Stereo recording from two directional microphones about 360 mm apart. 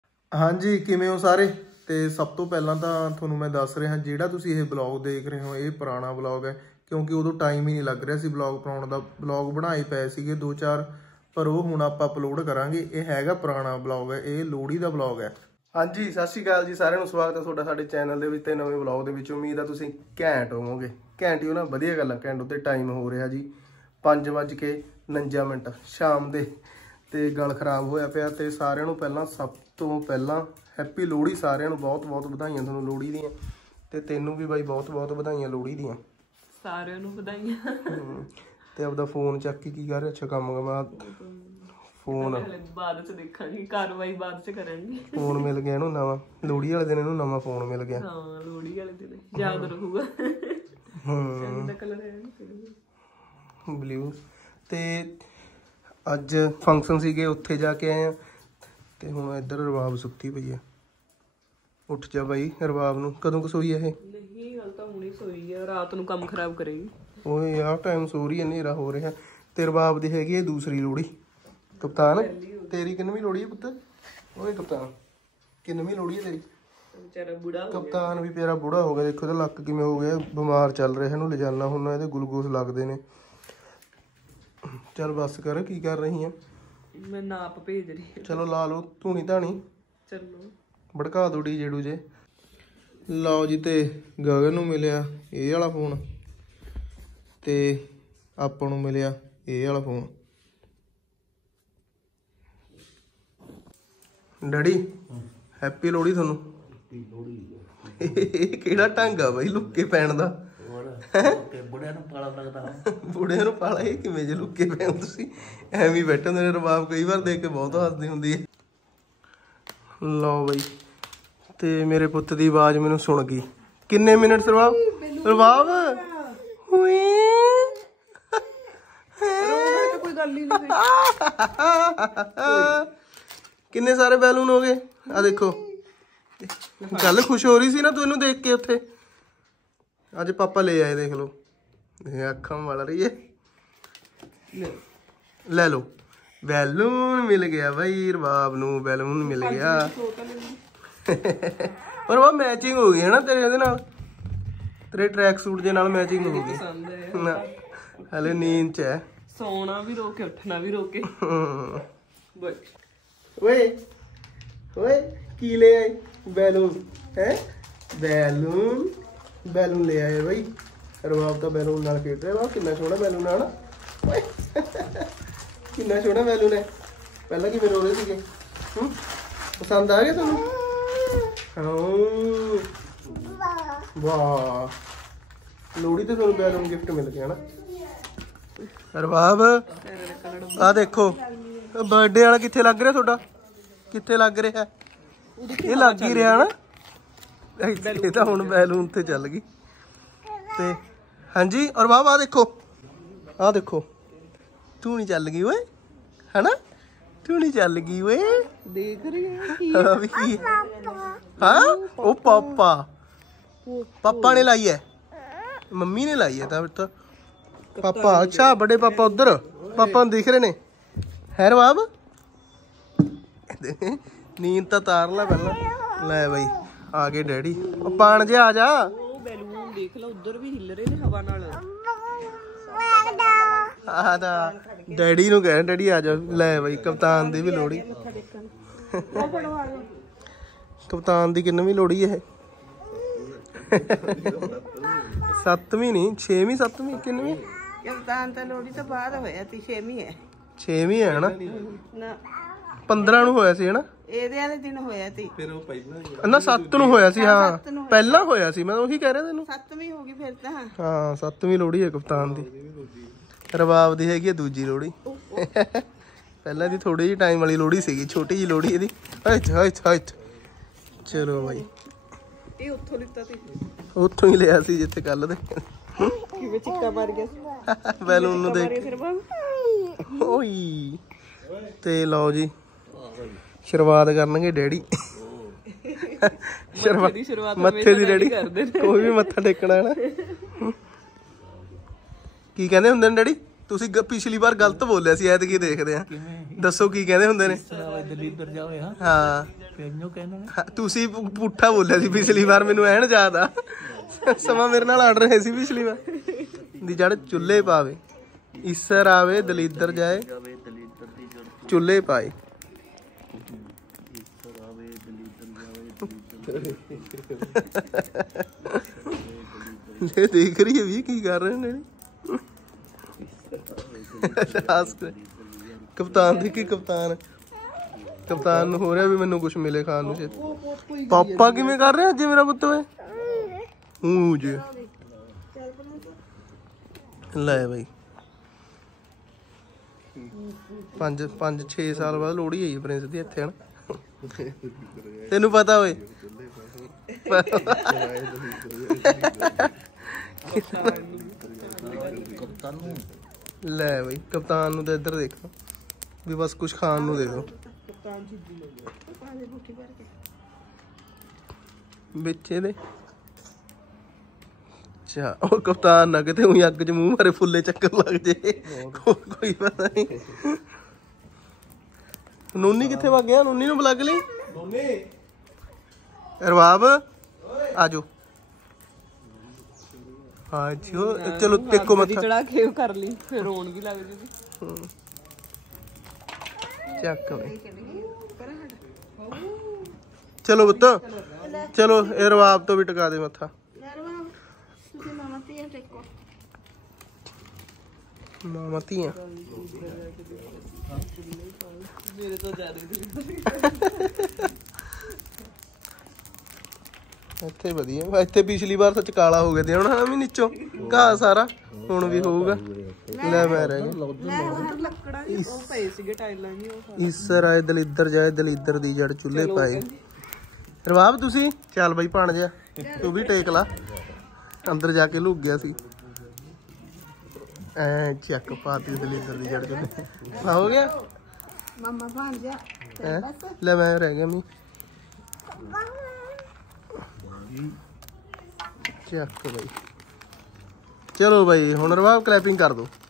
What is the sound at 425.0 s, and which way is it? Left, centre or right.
Speech, centre.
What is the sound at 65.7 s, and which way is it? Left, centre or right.
Speech, centre.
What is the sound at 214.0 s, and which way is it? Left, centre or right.
Speech, centre.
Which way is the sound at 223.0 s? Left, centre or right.
Centre.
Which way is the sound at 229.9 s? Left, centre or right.
Centre.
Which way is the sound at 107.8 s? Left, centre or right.
Centre.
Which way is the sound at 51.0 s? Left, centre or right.
Centre.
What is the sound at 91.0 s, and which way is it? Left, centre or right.
Speech, centre.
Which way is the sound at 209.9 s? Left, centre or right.
Centre.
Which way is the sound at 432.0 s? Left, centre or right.
Centre.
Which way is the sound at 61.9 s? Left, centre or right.
Centre.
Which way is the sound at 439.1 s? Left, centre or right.
Centre.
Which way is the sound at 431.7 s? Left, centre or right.
Centre.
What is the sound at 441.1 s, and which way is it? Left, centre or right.
Speech, centre.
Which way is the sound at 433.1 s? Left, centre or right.
Centre.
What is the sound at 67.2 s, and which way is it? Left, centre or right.
Speech, centre.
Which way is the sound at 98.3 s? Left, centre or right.
Centre.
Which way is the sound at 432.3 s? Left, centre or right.
Centre.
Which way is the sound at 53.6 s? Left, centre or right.
Centre.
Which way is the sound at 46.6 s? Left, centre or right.
Centre.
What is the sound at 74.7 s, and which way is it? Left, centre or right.
Speech, centre.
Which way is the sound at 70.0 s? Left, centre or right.
Centre.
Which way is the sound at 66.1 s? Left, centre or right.
Centre.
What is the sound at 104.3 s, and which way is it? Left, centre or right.
A man's voice, centre.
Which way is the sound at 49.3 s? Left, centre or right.
Centre.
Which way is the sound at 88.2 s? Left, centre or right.
Centre.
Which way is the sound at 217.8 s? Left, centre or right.
Centre.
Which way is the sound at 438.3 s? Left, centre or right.
Centre.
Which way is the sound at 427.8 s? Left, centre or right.
Centre.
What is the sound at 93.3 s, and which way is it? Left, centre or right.
Speech, centre.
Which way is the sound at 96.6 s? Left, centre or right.
Centre.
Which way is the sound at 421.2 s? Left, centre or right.
Centre.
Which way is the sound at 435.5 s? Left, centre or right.
Centre.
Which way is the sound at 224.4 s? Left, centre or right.
Centre.